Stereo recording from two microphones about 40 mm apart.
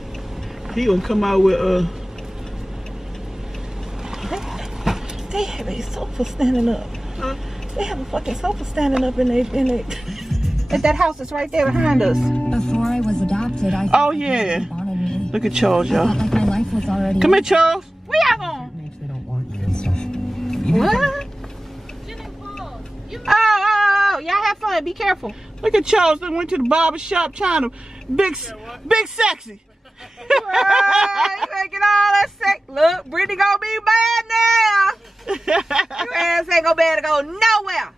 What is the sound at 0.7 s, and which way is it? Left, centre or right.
Speech, centre.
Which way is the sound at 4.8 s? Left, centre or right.
Centre.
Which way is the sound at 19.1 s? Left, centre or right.
Centre.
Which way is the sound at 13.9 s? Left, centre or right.
Centre.